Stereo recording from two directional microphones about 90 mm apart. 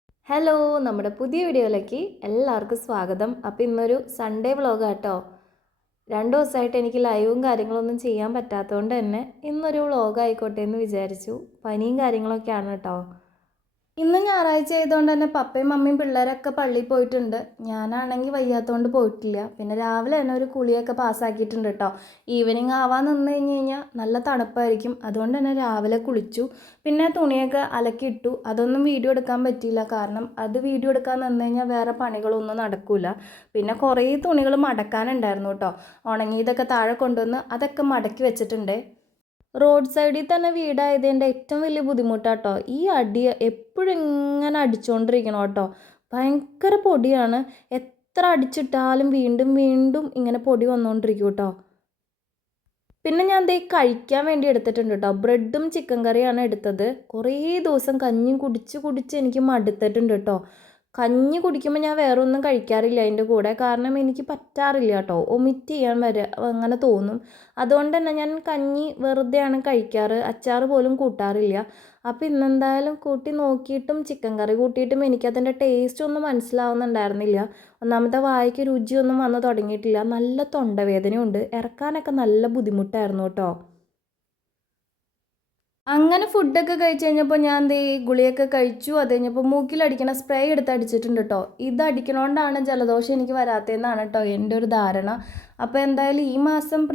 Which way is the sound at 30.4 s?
20° left (ahead or behind).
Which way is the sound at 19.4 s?
30° left (ahead or behind).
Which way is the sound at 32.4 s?
10° left (ahead or behind).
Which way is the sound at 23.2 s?
25° left (ahead or behind).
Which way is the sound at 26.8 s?
15° left (ahead or behind).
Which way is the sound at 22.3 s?
45° left (ahead or behind).